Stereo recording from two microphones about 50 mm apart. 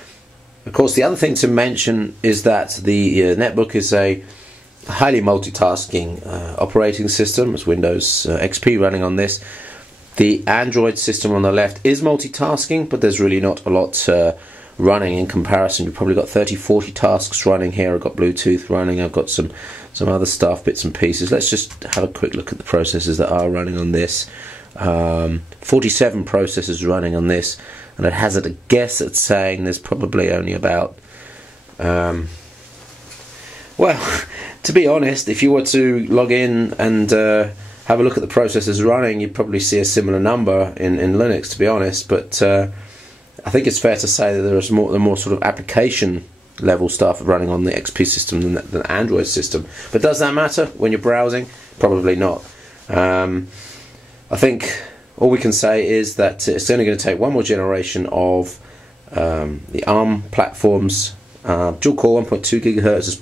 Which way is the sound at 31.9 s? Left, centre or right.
Centre.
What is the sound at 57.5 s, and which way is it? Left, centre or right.
Speech, right.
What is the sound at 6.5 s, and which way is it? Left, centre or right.
Speech, right.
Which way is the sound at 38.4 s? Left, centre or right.
Centre.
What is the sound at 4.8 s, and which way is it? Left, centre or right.
Speech, right.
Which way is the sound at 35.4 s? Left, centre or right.
Right.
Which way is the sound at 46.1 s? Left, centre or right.
Right.